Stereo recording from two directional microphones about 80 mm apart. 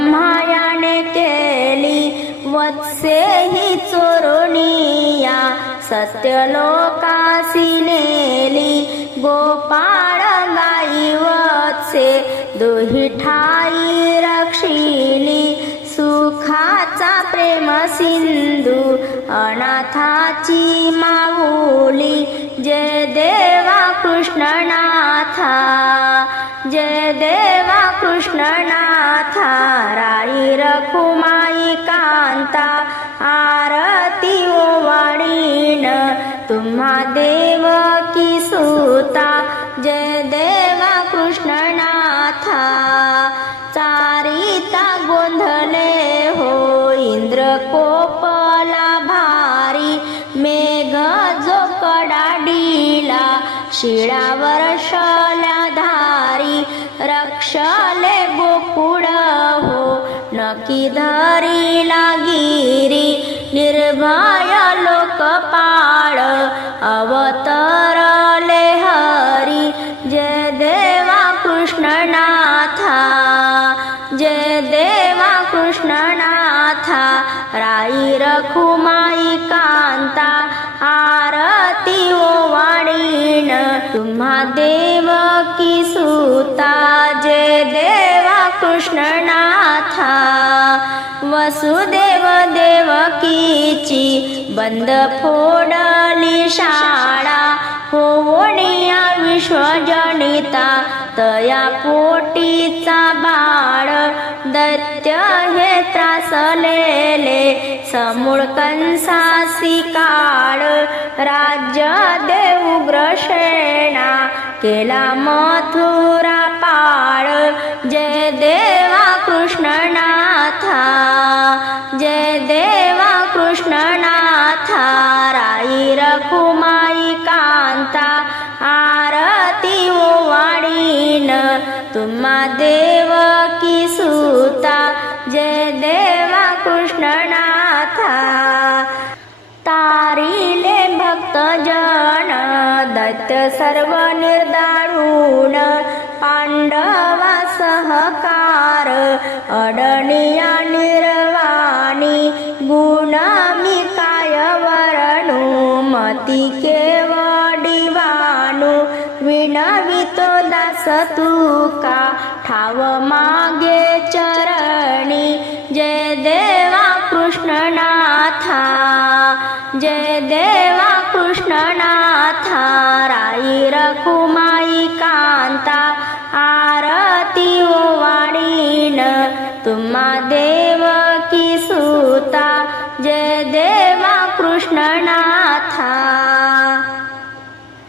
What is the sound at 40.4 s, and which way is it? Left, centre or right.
Music, left.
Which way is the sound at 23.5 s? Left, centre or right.
Left.